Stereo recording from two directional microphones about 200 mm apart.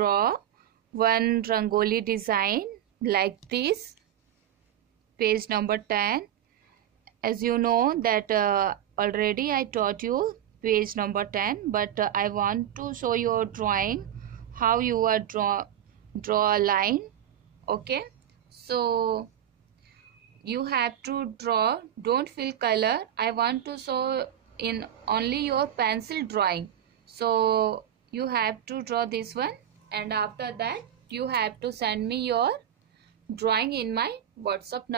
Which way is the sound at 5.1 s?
50° right (ahead or behind).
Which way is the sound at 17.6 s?
55° right (ahead or behind).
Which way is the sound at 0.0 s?
50° right (ahead or behind).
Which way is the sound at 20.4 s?
55° right (ahead or behind).